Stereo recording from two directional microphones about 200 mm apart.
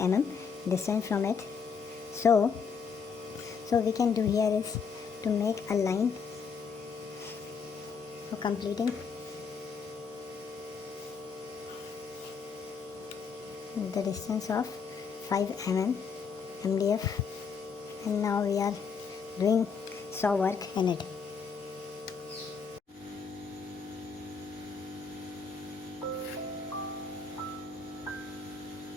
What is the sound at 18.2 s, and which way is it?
Speech, 15° left (ahead or behind).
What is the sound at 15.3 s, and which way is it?
Speech, 15° left (ahead or behind).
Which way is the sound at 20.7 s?
20° left (ahead or behind).